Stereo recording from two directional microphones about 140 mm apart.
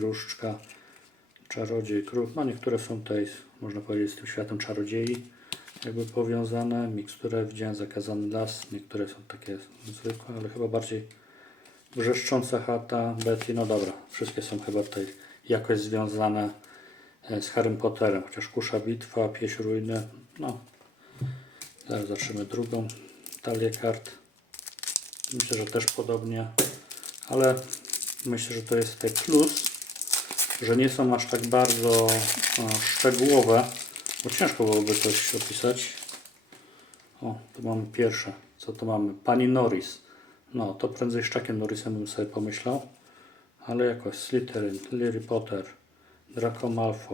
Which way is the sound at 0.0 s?
20° left (ahead or behind).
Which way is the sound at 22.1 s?
55° left (ahead or behind).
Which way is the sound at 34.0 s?
40° left (ahead or behind).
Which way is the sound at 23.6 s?
25° left (ahead or behind).